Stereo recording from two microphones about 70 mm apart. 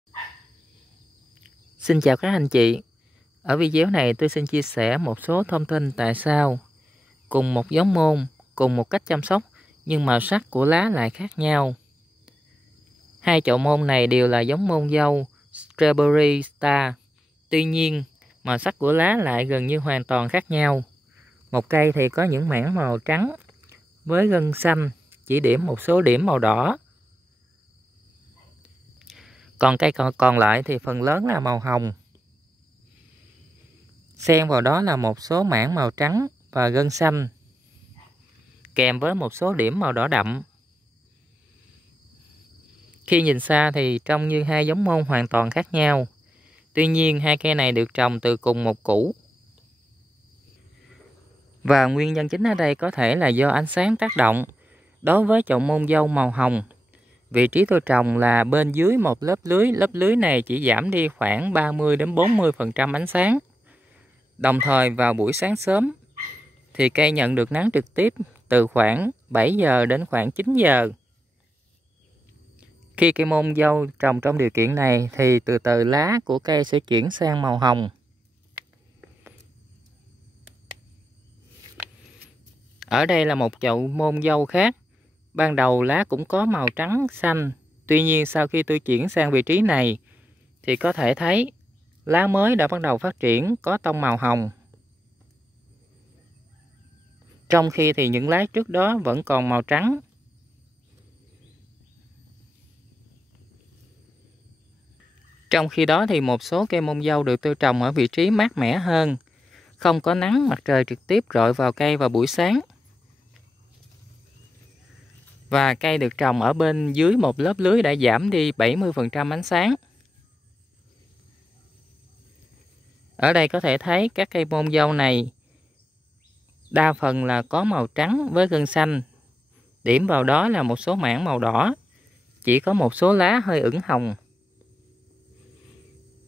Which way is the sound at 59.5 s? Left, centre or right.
Right.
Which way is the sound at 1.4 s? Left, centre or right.
Centre.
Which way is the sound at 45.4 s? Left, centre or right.
Centre.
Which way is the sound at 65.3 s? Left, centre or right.
Right.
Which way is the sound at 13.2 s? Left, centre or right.
Centre.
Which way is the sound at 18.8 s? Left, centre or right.
Right.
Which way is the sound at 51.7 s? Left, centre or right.
Centre.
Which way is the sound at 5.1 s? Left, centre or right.
Right.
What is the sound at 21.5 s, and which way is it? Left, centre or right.
Speech, right.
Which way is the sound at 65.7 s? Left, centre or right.
Right.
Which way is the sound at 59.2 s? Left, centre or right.
Right.